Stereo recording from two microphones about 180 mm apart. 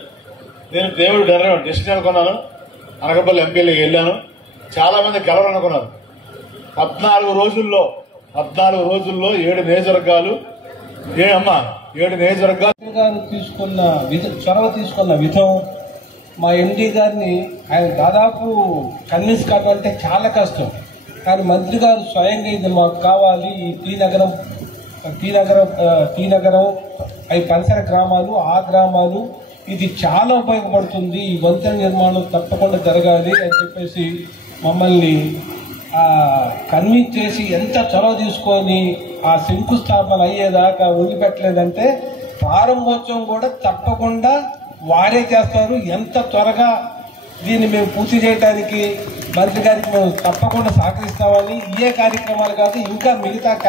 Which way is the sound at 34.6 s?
45° left (ahead or behind).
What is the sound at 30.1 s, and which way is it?
Speech, 50° left (ahead or behind).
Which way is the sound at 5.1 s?
30° left (ahead or behind).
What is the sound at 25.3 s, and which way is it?
Speech, 40° left (ahead or behind).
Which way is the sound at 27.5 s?
45° left (ahead or behind).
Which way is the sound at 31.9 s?
45° left (ahead or behind).